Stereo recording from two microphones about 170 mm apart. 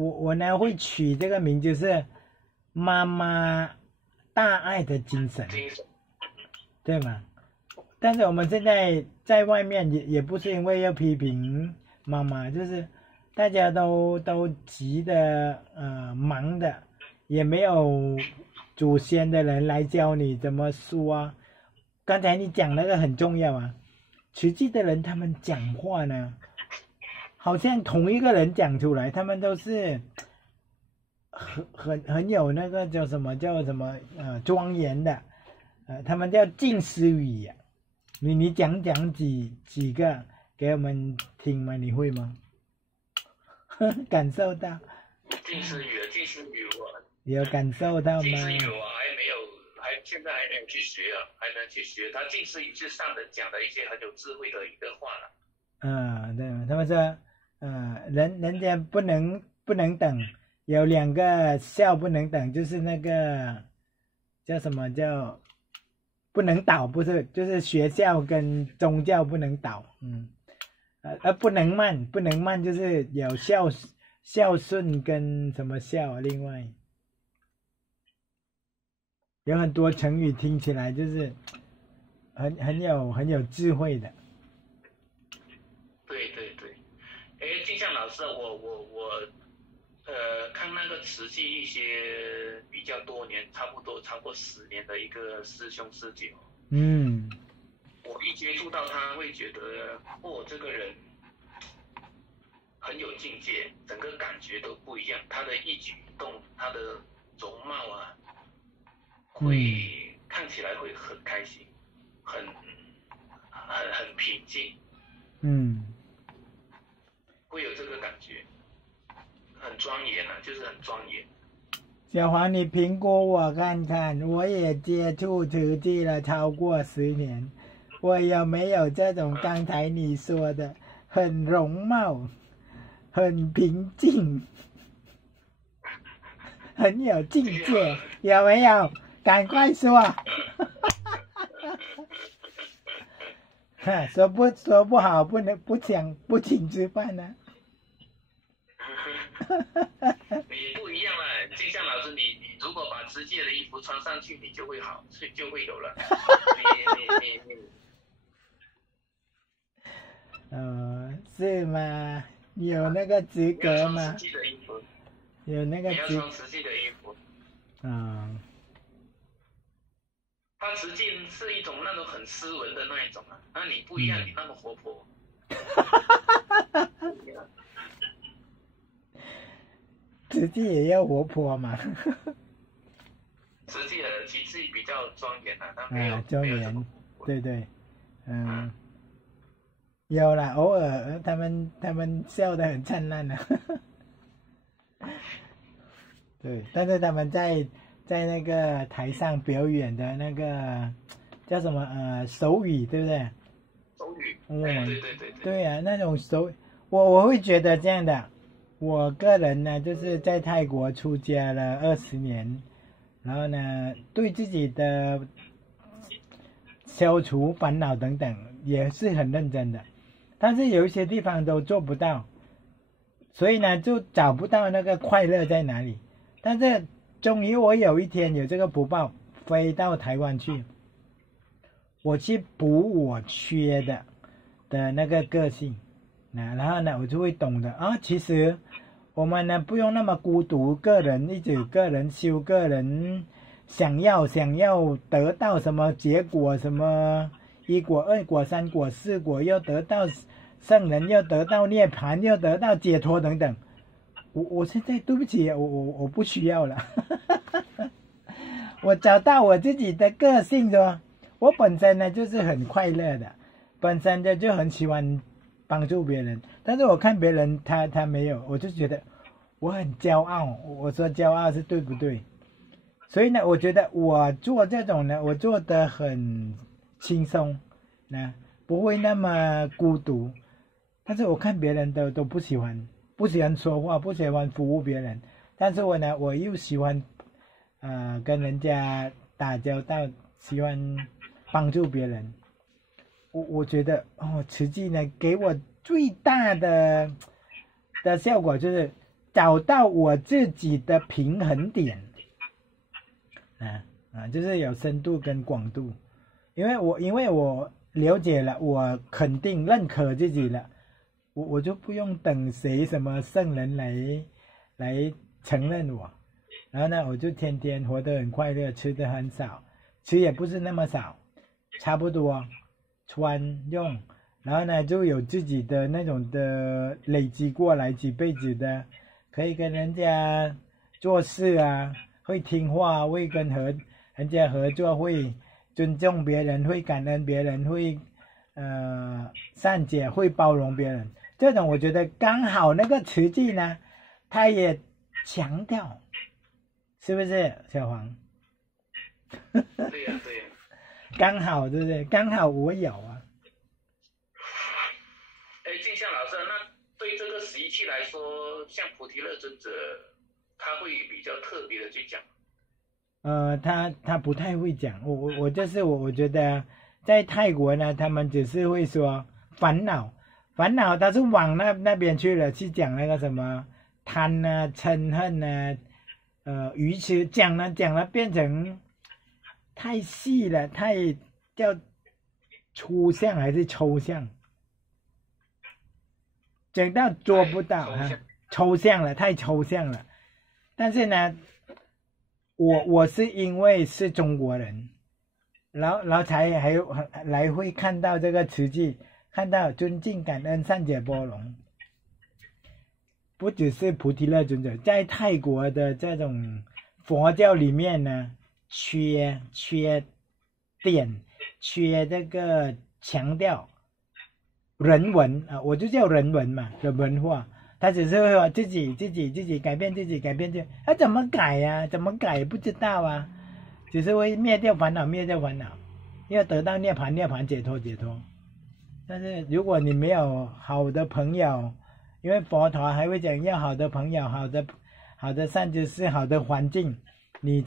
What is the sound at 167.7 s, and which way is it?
Speech, 10° left (ahead or behind).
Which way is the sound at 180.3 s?
10° left (ahead or behind).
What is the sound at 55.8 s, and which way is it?
Speech, 15° left (ahead or behind).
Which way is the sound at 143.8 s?
20° left (ahead or behind).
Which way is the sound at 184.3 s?
15° right (ahead or behind).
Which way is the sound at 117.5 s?
5° right (ahead or behind).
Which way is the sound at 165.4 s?
10° left (ahead or behind).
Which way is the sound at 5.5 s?
10° right (ahead or behind).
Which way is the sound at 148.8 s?
10° right (ahead or behind).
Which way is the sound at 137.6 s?
10° right (ahead or behind).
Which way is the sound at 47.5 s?
10° left (ahead or behind).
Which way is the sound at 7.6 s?
15° left (ahead or behind).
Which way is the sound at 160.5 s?
15° left (ahead or behind).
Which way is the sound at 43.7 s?
15° left (ahead or behind).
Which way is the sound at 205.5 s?
15° left (ahead or behind).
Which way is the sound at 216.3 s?
10° left (ahead or behind).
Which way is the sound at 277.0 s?
15° left (ahead or behind).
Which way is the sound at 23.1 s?
15° left (ahead or behind).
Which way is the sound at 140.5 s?
15° left (ahead or behind).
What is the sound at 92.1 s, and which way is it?
Music, 10° right (ahead or behind).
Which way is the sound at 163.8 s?
20° left (ahead or behind).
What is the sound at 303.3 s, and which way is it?
Speech, 15° left (ahead or behind).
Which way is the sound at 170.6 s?
15° right (ahead or behind).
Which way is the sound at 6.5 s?
10° left (ahead or behind).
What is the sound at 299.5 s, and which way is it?
Speech, 10° left (ahead or behind).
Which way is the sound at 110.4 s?
10° right (ahead or behind).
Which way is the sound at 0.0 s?
10° left (ahead or behind).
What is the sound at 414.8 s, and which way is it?
A man's voice, 10° left (ahead or behind).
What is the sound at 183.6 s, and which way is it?
Speech, 15° right (ahead or behind).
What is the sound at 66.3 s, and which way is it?
Speech, 10° left (ahead or behind).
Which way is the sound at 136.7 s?
15° left (ahead or behind).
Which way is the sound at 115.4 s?
25° left (ahead or behind).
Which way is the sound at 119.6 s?
10° right (ahead or behind).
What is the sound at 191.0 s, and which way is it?
Speech, 25° left (ahead or behind).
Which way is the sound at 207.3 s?
10° left (ahead or behind).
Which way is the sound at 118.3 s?
5° right (ahead or behind).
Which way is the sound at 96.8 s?
10° left (ahead or behind).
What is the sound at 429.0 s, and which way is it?
A man's voice, 10° left (ahead or behind).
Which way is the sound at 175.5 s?
10° left (ahead or behind).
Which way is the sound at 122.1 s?
25° left (ahead or behind).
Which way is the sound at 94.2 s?
10° right (ahead or behind).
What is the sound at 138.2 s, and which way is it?
Speech, 10° left (ahead or behind).